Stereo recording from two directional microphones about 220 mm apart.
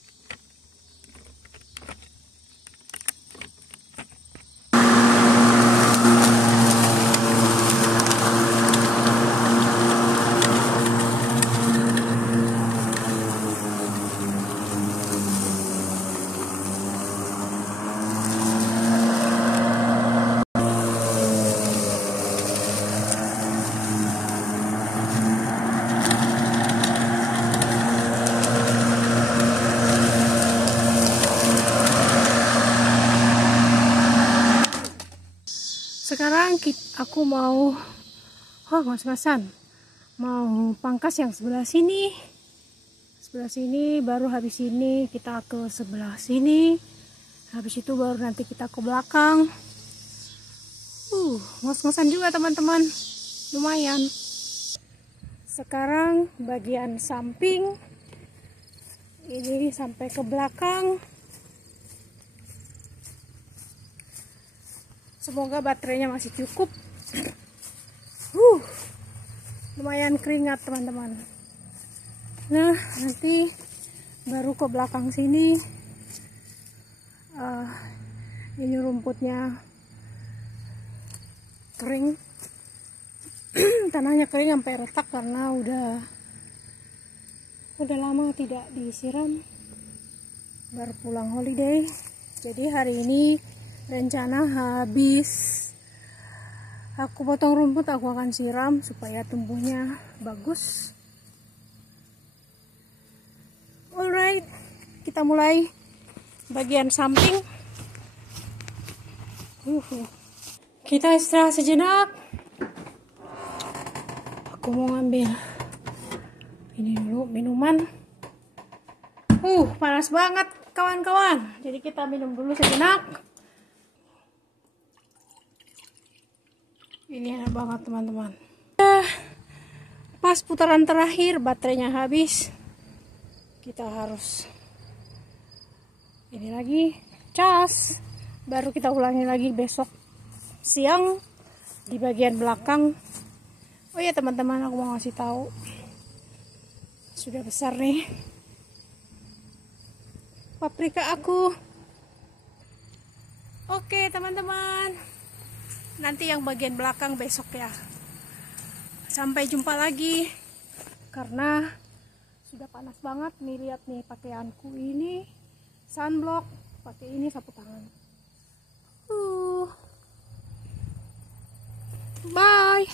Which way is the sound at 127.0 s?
Centre (ahead or behind).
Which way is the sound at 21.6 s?
Centre (ahead or behind).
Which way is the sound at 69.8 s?
10° left (ahead or behind).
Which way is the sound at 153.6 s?
15° left (ahead or behind).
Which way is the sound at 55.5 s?
10° left (ahead or behind).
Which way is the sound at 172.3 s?
20° left (ahead or behind).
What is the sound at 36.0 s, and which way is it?
Cricket, 5° left (ahead or behind).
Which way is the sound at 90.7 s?
10° left (ahead or behind).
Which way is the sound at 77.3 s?
10° left (ahead or behind).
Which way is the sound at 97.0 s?
20° left (ahead or behind).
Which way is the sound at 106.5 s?
5° left (ahead or behind).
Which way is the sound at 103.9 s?
15° left (ahead or behind).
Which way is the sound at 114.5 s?
Centre (ahead or behind).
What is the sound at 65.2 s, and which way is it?
Speech, 5° left (ahead or behind).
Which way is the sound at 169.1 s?
15° left (ahead or behind).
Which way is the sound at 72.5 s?
10° left (ahead or behind).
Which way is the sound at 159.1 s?
10° left (ahead or behind).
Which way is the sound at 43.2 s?
Centre (ahead or behind).